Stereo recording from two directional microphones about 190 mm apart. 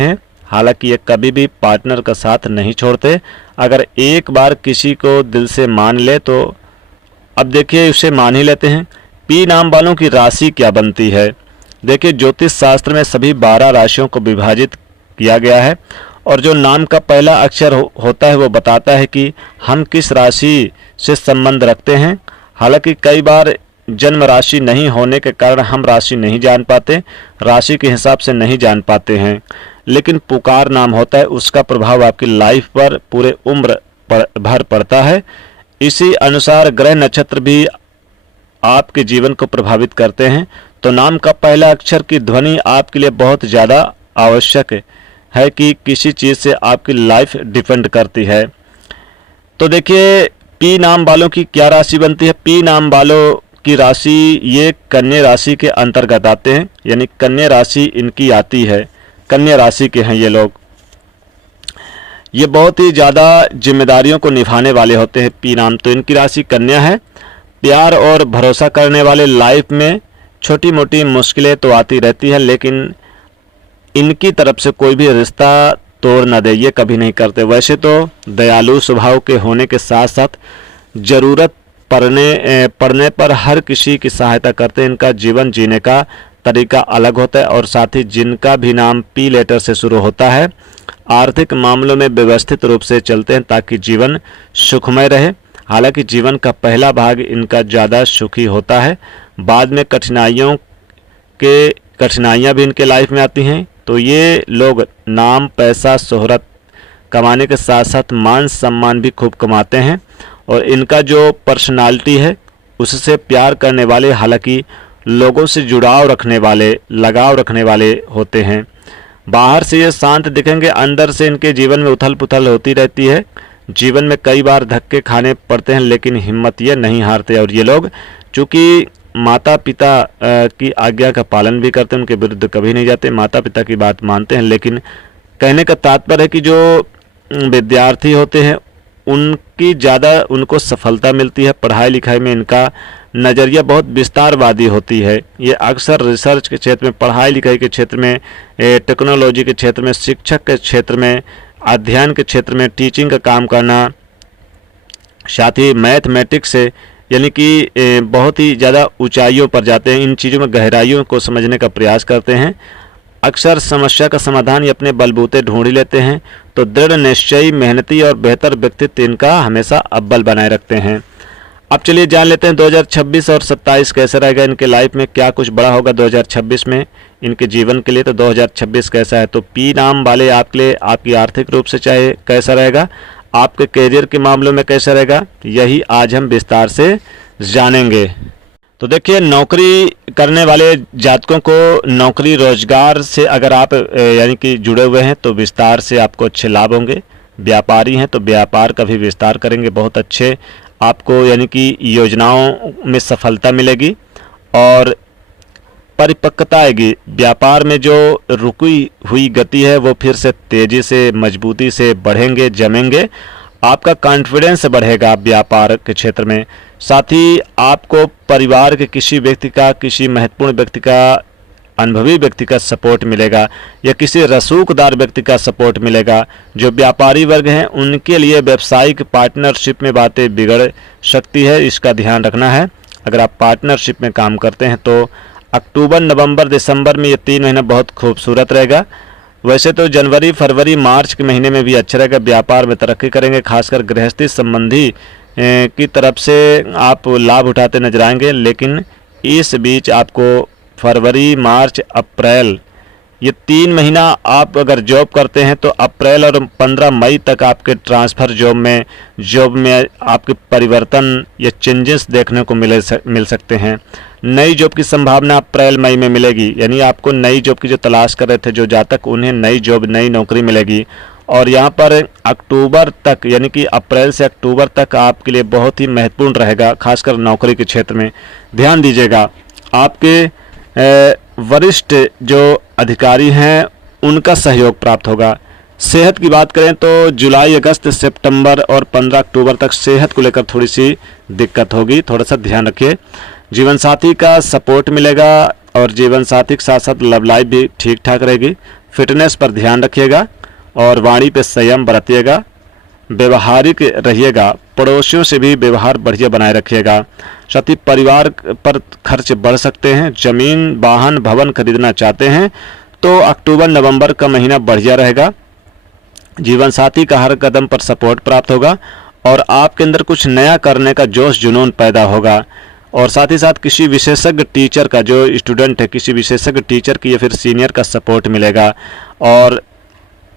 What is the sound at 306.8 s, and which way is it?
A man's voice, 35° right (ahead or behind).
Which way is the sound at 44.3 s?
25° right (ahead or behind).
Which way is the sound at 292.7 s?
40° right (ahead or behind).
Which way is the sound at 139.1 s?
15° right (ahead or behind).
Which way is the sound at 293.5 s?
25° right (ahead or behind).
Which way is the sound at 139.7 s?
30° right (ahead or behind).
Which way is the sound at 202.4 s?
20° right (ahead or behind).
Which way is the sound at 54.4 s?
25° right (ahead or behind).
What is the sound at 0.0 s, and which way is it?
A man's voice, 30° right (ahead or behind).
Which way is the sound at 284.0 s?
15° right (ahead or behind).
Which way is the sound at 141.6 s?
35° right (ahead or behind).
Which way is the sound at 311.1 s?
20° right (ahead or behind).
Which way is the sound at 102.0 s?
25° right (ahead or behind).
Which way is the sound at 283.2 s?
25° right (ahead or behind).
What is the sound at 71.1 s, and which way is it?
A man's voice, 25° right (ahead or behind).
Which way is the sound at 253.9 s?
35° right (ahead or behind).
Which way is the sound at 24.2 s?
25° right (ahead or behind).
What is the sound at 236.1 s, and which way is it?
Speech, 25° right (ahead or behind).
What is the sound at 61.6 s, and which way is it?
Speech, 25° right (ahead or behind).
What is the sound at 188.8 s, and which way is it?
Speech, 30° right (ahead or behind).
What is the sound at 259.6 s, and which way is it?
A man's voice, 30° right (ahead or behind).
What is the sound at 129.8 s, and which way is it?
A man's voice, 40° right (ahead or behind).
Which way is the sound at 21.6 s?
30° right (ahead or behind).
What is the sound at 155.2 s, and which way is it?
Speech, 25° right (ahead or behind).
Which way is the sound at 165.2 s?
25° right (ahead or behind).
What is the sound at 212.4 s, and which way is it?
A man's voice, 30° right (ahead or behind).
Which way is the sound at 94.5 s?
25° right (ahead or behind).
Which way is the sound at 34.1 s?
45° right (ahead or behind).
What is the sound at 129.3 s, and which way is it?
Speech, 25° right (ahead or behind).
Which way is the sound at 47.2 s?
30° right (ahead or behind).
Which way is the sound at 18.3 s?
25° right (ahead or behind).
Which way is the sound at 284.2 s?
25° right (ahead or behind).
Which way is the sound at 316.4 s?
30° right (ahead or behind).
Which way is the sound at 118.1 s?
30° right (ahead or behind).